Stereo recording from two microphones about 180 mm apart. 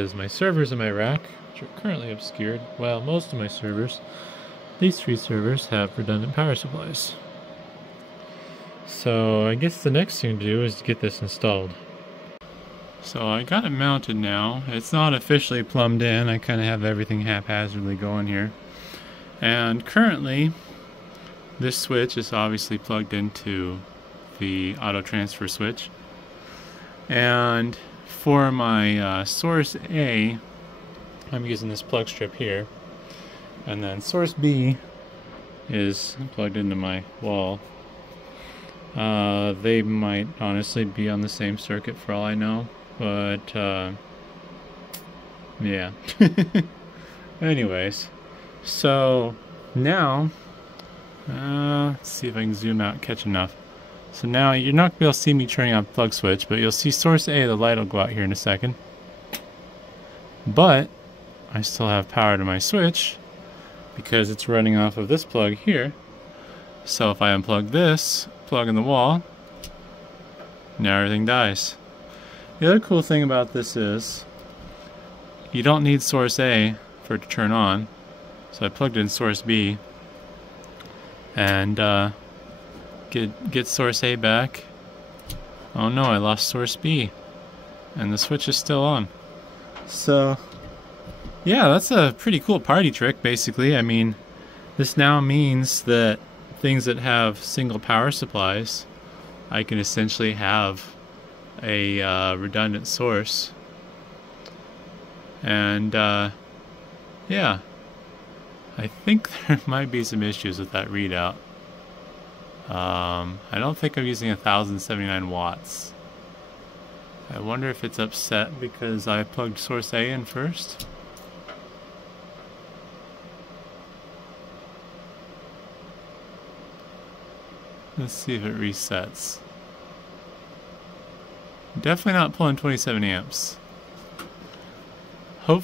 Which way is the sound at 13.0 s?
Centre (ahead or behind).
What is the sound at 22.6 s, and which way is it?
Speech, centre (ahead or behind).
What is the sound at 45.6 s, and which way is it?
Speech, 5° right (ahead or behind).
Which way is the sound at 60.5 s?
20° right (ahead or behind).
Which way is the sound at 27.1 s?
10° right (ahead or behind).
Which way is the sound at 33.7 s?
10° right (ahead or behind).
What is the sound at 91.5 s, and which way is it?
Speech, 10° right (ahead or behind).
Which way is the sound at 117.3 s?
5° right (ahead or behind).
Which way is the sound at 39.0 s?
5° right (ahead or behind).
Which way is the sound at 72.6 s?
20° right (ahead or behind).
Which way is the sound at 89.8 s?
20° right (ahead or behind).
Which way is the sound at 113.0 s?
Centre (ahead or behind).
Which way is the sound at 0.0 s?
5° left (ahead or behind).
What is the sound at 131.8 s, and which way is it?
Speech, centre (ahead or behind).